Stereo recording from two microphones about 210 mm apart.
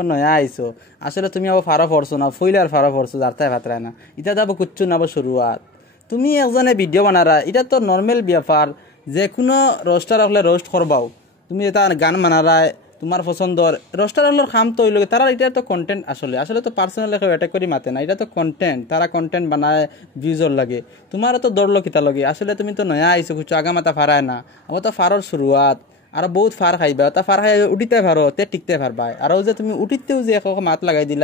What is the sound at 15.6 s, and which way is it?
Speech, 55° left (ahead or behind).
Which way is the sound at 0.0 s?
45° left (ahead or behind).